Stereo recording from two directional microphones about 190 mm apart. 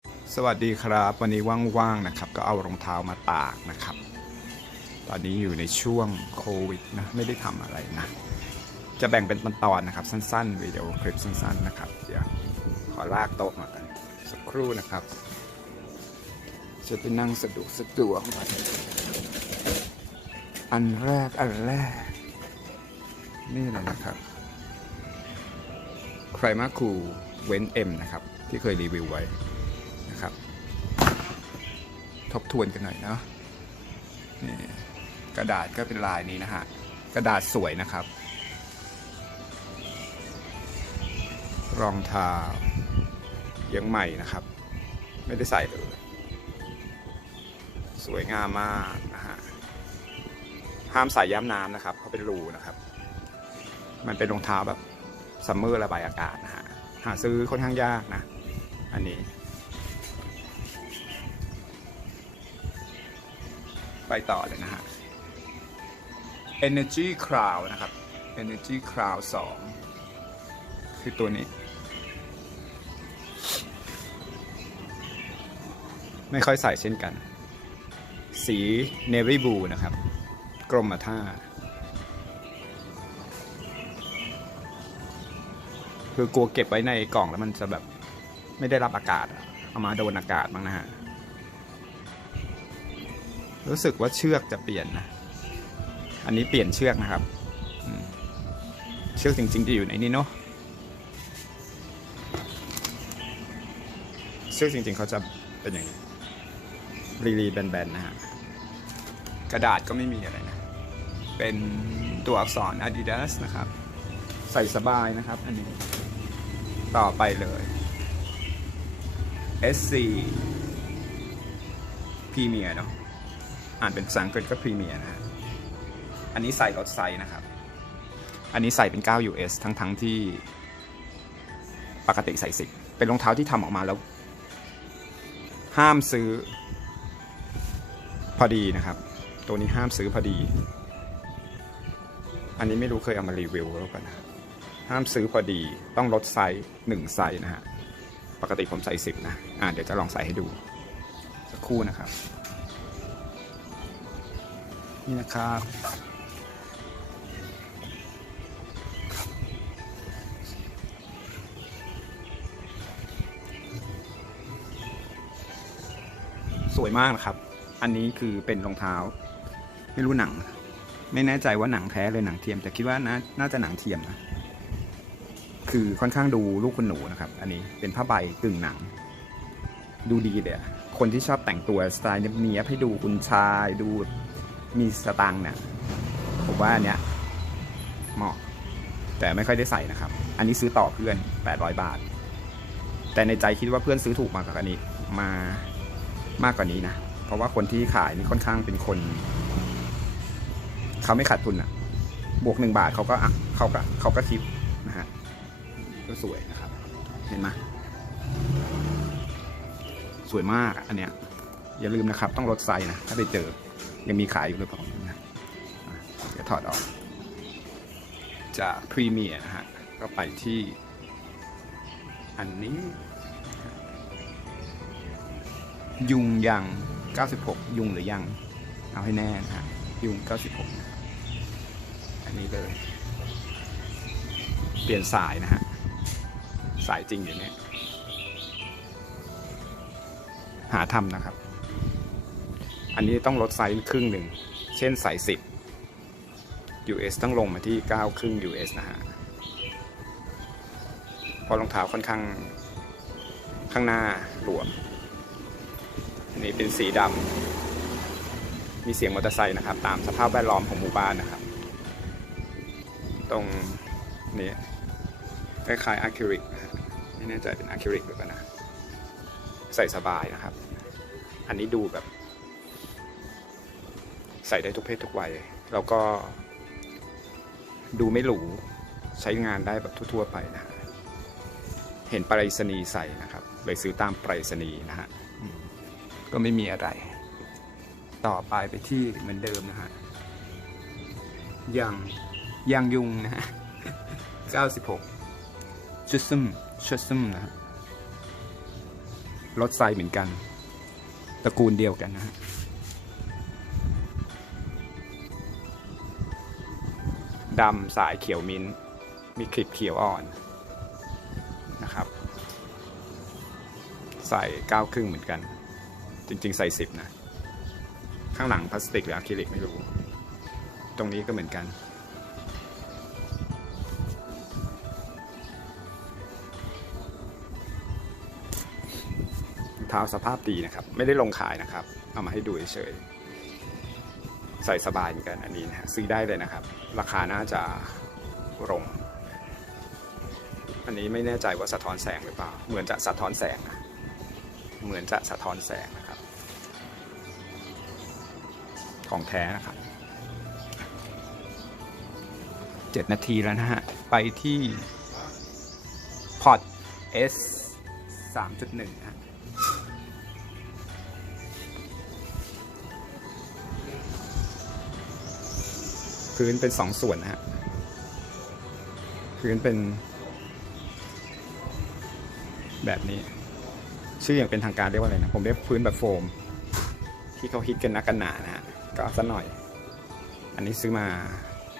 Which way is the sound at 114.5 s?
20° right (ahead or behind).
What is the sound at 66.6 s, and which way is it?
Speech, 5° left (ahead or behind).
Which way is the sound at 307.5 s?
5° right (ahead or behind).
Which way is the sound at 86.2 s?
Centre (ahead or behind).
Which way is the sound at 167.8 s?
5° right (ahead or behind).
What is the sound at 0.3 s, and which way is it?
Speech, centre (ahead or behind).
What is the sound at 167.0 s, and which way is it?
Speech, 10° left (ahead or behind).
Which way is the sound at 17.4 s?
45° left (ahead or behind).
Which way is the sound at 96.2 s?
Centre (ahead or behind).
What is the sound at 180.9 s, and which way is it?
Speech, 5° right (ahead or behind).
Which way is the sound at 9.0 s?
5° left (ahead or behind).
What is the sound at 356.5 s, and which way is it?
Speech, 10° left (ahead or behind).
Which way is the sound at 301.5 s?
20° left (ahead or behind).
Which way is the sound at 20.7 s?
25° left (ahead or behind).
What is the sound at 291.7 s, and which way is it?
Speech, 5° left (ahead or behind).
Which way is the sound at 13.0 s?
5° left (ahead or behind).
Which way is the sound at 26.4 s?
5° left (ahead or behind).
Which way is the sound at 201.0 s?
15° right (ahead or behind).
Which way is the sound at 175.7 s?
10° right (ahead or behind).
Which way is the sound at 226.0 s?
Centre (ahead or behind).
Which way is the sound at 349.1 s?
5° left (ahead or behind).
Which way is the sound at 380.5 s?
Centre (ahead or behind).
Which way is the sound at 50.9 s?
Centre (ahead or behind).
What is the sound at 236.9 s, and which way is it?
Speech, centre (ahead or behind).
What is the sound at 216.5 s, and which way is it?
Speech, centre (ahead or behind).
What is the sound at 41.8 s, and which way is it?
Speech, centre (ahead or behind).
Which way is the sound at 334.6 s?
5° right (ahead or behind).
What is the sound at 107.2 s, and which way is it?
Speech, centre (ahead or behind).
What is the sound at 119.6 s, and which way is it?
Speech, 10° left (ahead or behind).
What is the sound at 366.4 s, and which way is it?
Speech, centre (ahead or behind).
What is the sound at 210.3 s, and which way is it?
Speech, centre (ahead or behind).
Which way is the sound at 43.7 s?
Centre (ahead or behind).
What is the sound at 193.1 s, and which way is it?
Speech, 5° right (ahead or behind).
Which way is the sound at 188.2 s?
5° right (ahead or behind).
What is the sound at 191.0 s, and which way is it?
Speech, 10° right (ahead or behind).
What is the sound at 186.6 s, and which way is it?
Speech, 15° right (ahead or behind).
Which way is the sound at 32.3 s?
5° left (ahead or behind).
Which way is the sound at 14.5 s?
10° left (ahead or behind).